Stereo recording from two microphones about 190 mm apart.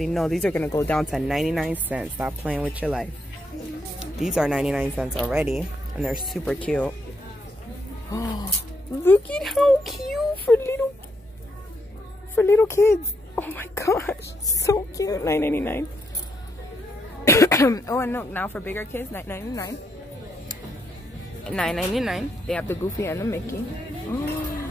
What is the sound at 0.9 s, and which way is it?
Speech, centre (ahead or behind).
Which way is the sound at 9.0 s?
10° left (ahead or behind).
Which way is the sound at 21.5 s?
5° left (ahead or behind).